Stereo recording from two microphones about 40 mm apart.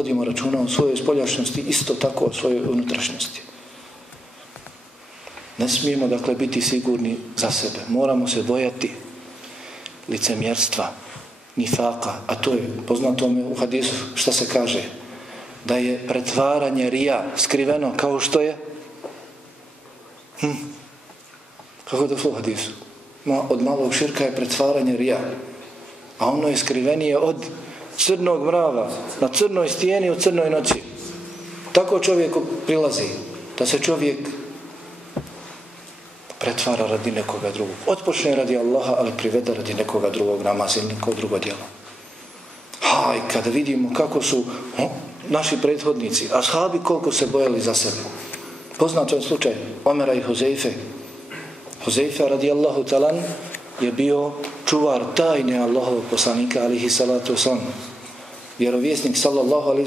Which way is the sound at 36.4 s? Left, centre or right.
Centre.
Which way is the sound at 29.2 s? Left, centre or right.
Centre.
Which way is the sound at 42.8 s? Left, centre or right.
Centre.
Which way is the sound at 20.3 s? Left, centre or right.
Centre.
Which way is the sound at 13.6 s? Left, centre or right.
Centre.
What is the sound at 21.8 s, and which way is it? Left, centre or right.
A man's voice, centre.